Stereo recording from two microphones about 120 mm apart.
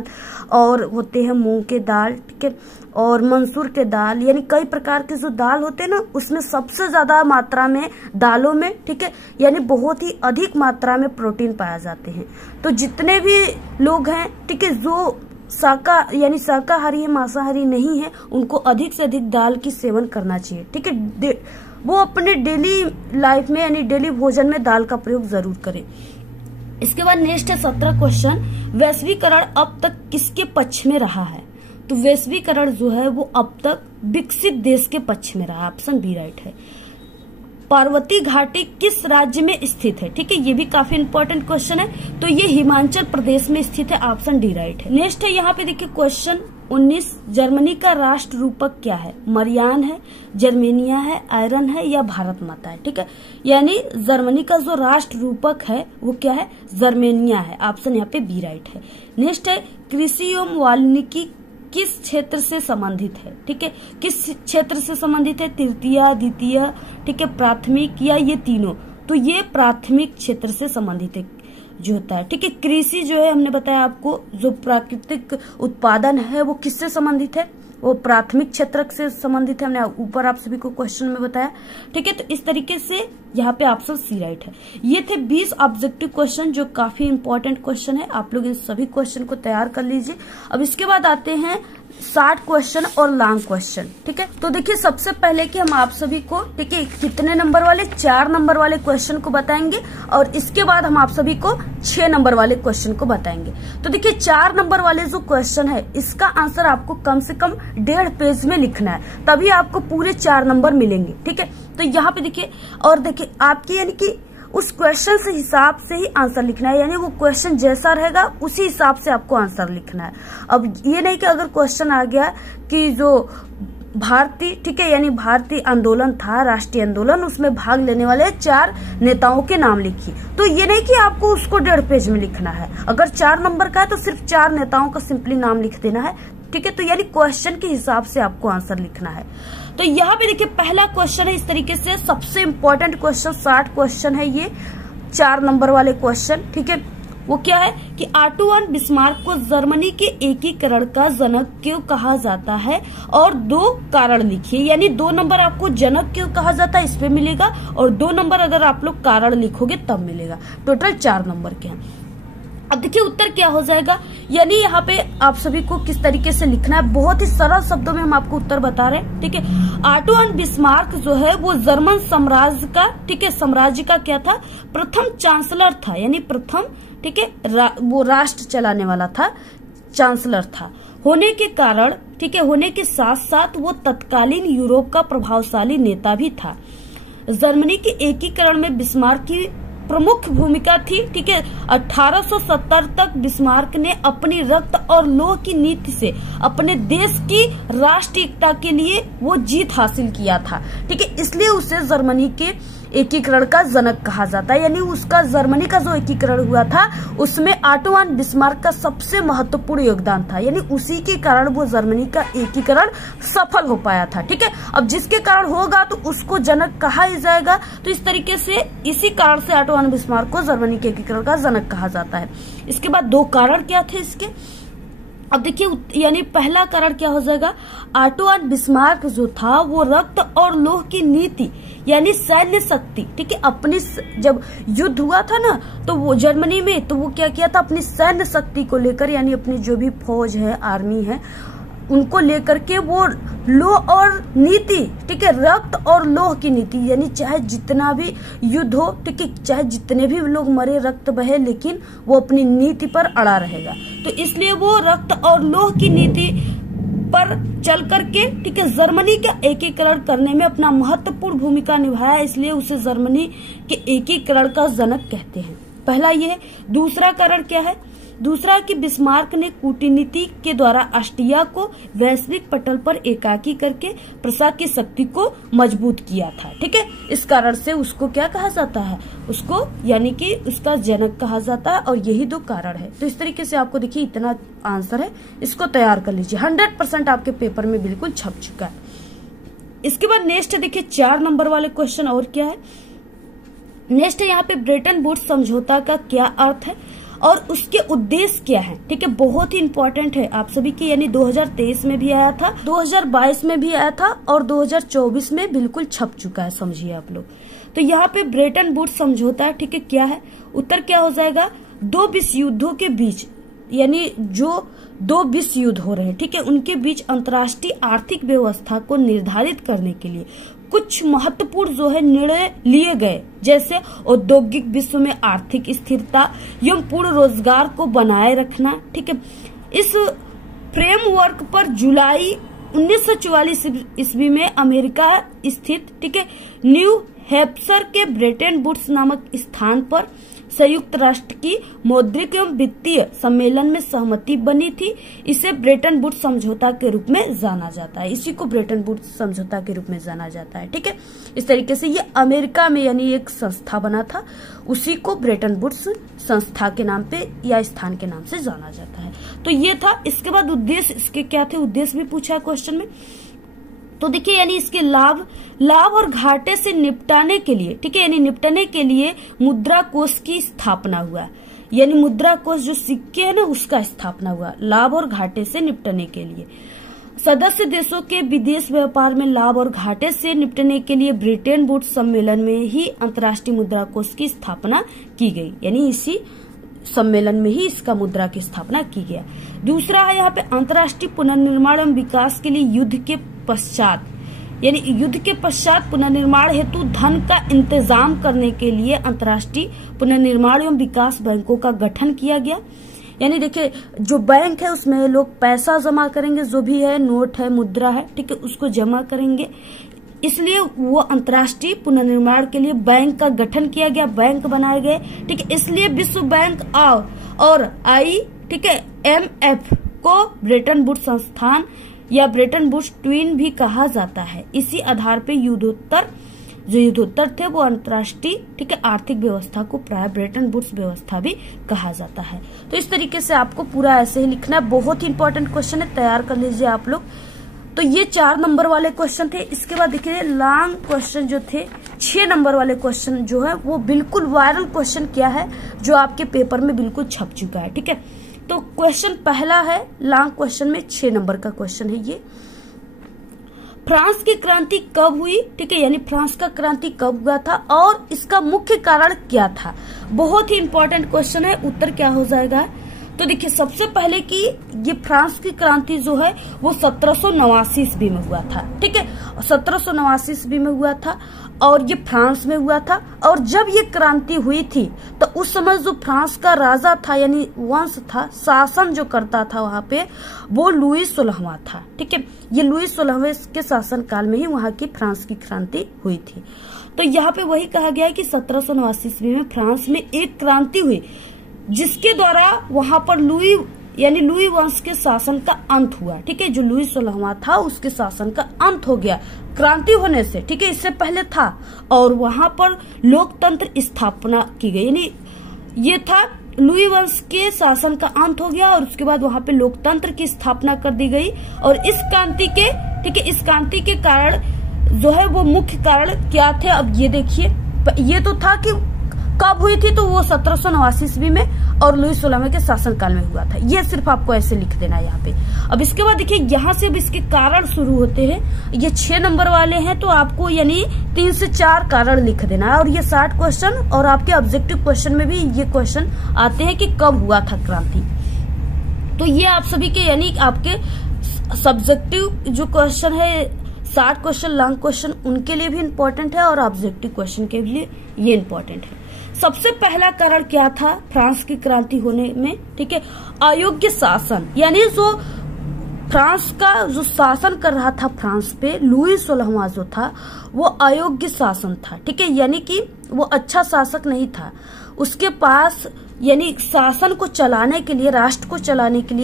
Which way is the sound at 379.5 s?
75° right (ahead or behind).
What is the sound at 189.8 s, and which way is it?
A woman's voice, 60° right (ahead or behind).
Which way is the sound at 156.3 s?
35° right (ahead or behind).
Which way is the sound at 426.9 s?
70° right (ahead or behind).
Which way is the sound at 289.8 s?
70° right (ahead or behind).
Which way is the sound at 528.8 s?
30° right (ahead or behind).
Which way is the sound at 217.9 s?
45° right (ahead or behind).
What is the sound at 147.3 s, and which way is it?
A woman's voice, 50° right (ahead or behind).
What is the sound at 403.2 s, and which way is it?
A woman's voice, 45° right (ahead or behind).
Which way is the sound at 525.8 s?
55° right (ahead or behind).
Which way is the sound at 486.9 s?
75° right (ahead or behind).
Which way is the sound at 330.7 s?
90° right.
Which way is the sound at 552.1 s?
65° right (ahead or behind).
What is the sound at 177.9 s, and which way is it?
A woman's voice, 35° right (ahead or behind).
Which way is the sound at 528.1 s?
45° right (ahead or behind).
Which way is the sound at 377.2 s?
90° right.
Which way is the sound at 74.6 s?
50° right (ahead or behind).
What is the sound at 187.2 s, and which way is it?
A woman's voice, 70° right (ahead or behind).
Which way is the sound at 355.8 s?
30° right (ahead or behind).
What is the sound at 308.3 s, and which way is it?
A woman's voice, 90° right.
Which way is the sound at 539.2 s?
80° right.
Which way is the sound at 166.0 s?
30° right (ahead or behind).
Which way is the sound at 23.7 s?
25° right (ahead or behind).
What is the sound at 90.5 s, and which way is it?
A woman's voice, 40° right (ahead or behind).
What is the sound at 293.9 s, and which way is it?
A woman's voice, 80° right.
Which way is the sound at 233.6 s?
25° right (ahead or behind).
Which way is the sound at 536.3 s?
50° right (ahead or behind).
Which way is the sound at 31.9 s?
90° right.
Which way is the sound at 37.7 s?
70° right (ahead or behind).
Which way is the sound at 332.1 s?
90° right.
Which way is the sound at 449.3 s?
40° right (ahead or behind).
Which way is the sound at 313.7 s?
50° right (ahead or behind).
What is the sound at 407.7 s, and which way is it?
A woman's voice, 55° right (ahead or behind).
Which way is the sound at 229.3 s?
55° right (ahead or behind).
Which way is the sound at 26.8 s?
90° right.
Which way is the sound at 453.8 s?
60° right (ahead or behind).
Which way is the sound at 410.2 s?
90° right.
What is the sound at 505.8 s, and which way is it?
A woman's voice, 90° right.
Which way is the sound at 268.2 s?
60° right (ahead or behind).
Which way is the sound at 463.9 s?
45° right (ahead or behind).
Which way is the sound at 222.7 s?
65° right (ahead or behind).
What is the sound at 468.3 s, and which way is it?
A woman's voice, 45° right (ahead or behind).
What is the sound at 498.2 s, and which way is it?
A woman's voice, 40° right (ahead or behind).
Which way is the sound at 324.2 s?
90° right.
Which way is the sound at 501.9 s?
60° right (ahead or behind).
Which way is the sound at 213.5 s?
25° right (ahead or behind).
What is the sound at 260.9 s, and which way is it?
A woman's voice, 75° right (ahead or behind).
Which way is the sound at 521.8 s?
30° right (ahead or behind).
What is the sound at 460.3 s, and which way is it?
A woman's voice, 70° right (ahead or behind).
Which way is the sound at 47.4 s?
60° right (ahead or behind).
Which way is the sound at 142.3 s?
35° right (ahead or behind).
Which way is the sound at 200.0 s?
40° right (ahead or behind).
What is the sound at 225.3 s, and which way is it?
A woman's voice, 75° right (ahead or behind).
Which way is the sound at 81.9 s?
55° right (ahead or behind).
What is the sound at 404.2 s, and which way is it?
Speech, 30° right (ahead or behind).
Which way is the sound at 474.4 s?
30° right (ahead or behind).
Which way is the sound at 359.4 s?
55° right (ahead or behind).